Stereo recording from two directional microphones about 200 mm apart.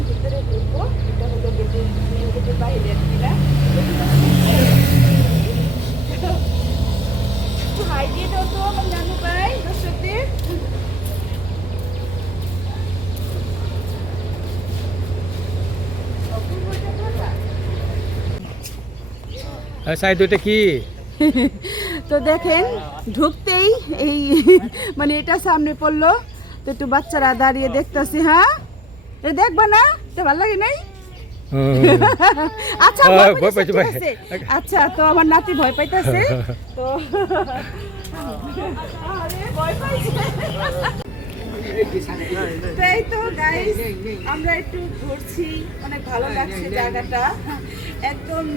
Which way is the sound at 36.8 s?
20° left (ahead or behind).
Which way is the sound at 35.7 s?
40° left (ahead or behind).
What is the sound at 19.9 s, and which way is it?
Speech, centre (ahead or behind).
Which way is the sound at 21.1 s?
20° left (ahead or behind).